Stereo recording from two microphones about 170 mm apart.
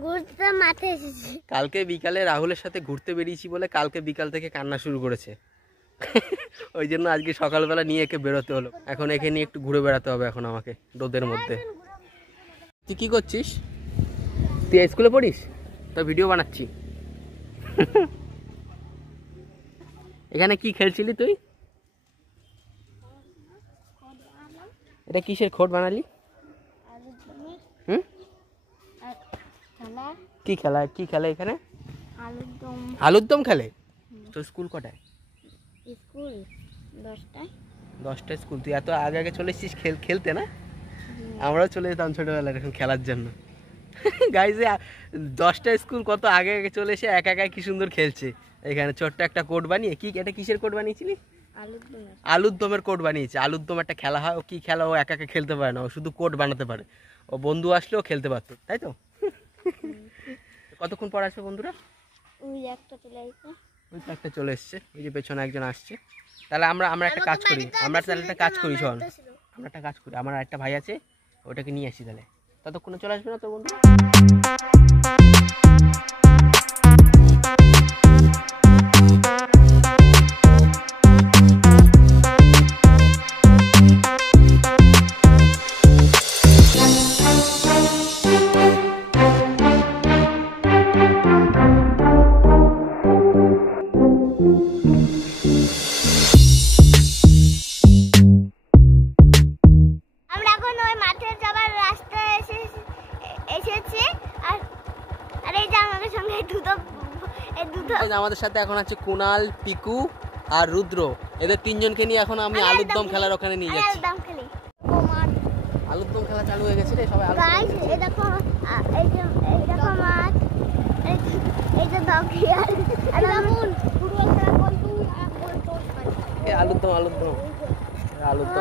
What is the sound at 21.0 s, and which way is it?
Speech, 20° left (ahead or behind).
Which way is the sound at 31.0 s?
30° left (ahead or behind).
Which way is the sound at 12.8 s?
25° left (ahead or behind).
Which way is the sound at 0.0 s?
25° left (ahead or behind).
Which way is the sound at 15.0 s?
10° left (ahead or behind).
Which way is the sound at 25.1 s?
30° left (ahead or behind).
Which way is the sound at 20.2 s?
20° left (ahead or behind).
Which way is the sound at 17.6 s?
10° left (ahead or behind).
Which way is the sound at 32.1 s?
5° left (ahead or behind).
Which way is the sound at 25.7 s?
10° left (ahead or behind).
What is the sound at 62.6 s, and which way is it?
Speech, 25° left (ahead or behind).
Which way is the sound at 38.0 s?
Centre (ahead or behind).